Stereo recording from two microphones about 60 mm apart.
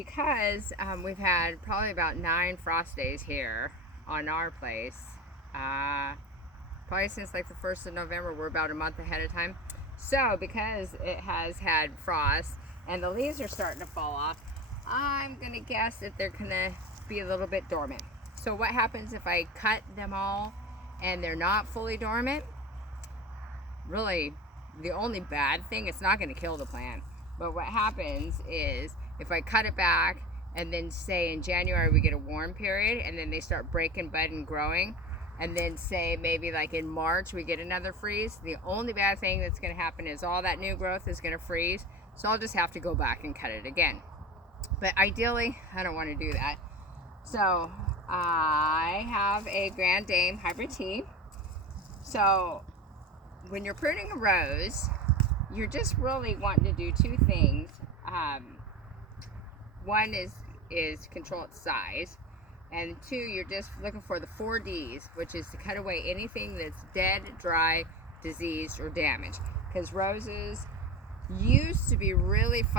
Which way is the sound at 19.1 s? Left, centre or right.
Right.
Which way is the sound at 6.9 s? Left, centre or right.
Right.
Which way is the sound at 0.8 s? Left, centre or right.
Right.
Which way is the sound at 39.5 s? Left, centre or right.
Centre.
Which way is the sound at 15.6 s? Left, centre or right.
Right.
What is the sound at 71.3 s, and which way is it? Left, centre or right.
Speech, right.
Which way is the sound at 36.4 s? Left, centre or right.
Right.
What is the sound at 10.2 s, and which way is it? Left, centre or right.
Speech, right.